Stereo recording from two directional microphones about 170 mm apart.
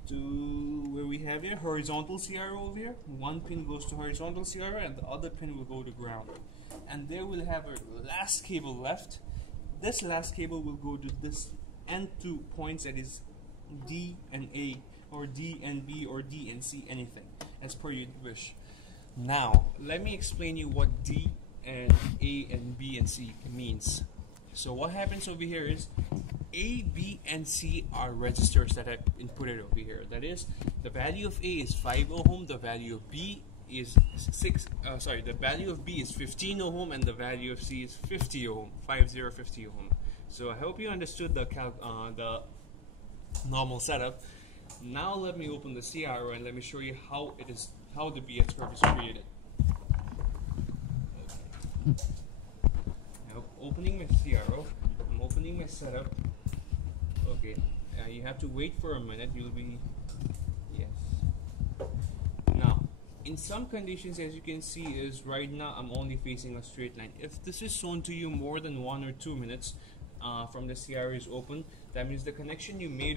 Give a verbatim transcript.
to where we have here horizontal C R O over here. One pin goes to horizontal C R O and the other pin will go to ground. And there we'll have our last cable left. This last cable will go to this end two points, that is D and A, or D and B, or D and C, anything as per your wish. Now let me explain you what D and A and B and C means. So what happens over here is A, B, and C are registers that I've inputted over here. That is, the value of A is five ohm, the value of B is six. Uh, sorry, the value of B is fifteen ohm, and the value of C is fifty ohm, five zero fifty ohm. So I hope you understood the cal uh, the normal setup. Now let me open the C R O and let me show you how it is, how the B X curve is created. Okay. Now opening my C R O, I'm opening my setup. Okay, uh, you have to wait for a minute. You'll be yes. Now, in some conditions, as you can see, is right now I'm only facing a straight line. If this is shown to you more than one or two minutes uh, from the C R O is open, that means the connection you made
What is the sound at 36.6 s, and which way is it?
Speech, 45° left (ahead or behind).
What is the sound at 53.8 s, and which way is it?
Speech, 45° left (ahead or behind).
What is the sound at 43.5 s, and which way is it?
Speech, 45° left (ahead or behind).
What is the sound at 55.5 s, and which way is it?
Speech, 45° left (ahead or behind).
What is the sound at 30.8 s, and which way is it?
Speech, 40° left (ahead or behind).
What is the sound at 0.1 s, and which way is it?
A man's voice, 35° left (ahead or behind).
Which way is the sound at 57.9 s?
40° left (ahead or behind).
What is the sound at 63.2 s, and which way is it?
Speech, 45° left (ahead or behind).